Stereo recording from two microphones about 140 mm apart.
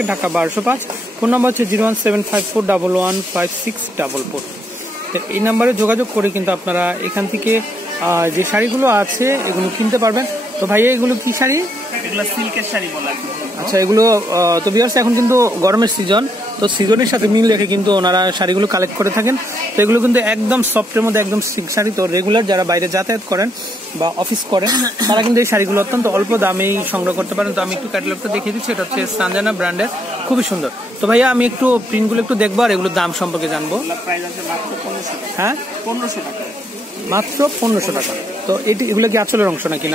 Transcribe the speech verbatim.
ঢাকা বারোশো পাঁচ। Phone number হচ্ছে zero one seven five four double one five six double four. এই নাম্বারে যোগাযোগ করে কিন্তু আপনারা এখান থেকে যে শাড়িগুলো আছে এগুলো কিনতে পারবেন। তো ভাইয়া এগুলো কি শাড়ি? এগুলো সিল্কের শাড়ি বলা। আচ্ছা, এগুলো তো ভিউয়ার্স এখন কিন্তু গরমের সিজন, তো সিজনের সাথে মিল রেখে কিন্তু ওনারা শাড়িগুলো কালেক্ট করে থাকেন। তো এগুলো কিন্তু একদম সফটের মধ্যে একদম সিল্ক শাড়ি। তো রেগুলার যারা বাইরে যাতায়াত করেন বা অফিস করেন তারা কিন্তু এই শাড়িগুলো অত্যন্ত অল্প দামেই সংগ্রহ করতে পারেন। তো আমি একটু ক্যাটালগটা দেখিয়ে দিচ্ছি। এটা হচ্ছে সানজানা ব্র্যান্ডের, খুবই সুন্দর। তো ভাইয়া আমি একটু প্রিন্টগুলো একটু দেখবো আর এগুলোর দাম সম্পর্কে জানবো। হ্যাঁ, পনেরোশো টাকা, মাত্র পনেরোশো টাকা। তো এটি এগুলো কি আঁচলের অংশ নাকি?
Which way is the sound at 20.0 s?
15° right (ahead or behind).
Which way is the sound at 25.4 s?
20° right (ahead or behind).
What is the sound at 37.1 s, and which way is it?
Speech, 20° right (ahead or behind).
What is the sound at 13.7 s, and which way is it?
Speech, 25° right (ahead or behind).